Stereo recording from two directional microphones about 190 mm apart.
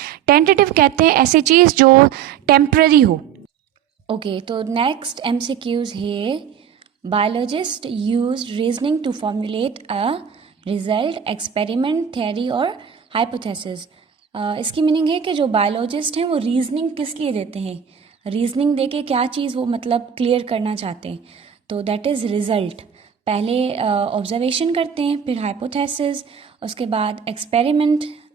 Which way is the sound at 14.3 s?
25° right (ahead or behind).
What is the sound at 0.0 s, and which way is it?
A woman's voice, 55° right (ahead or behind).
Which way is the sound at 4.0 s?
25° right (ahead or behind).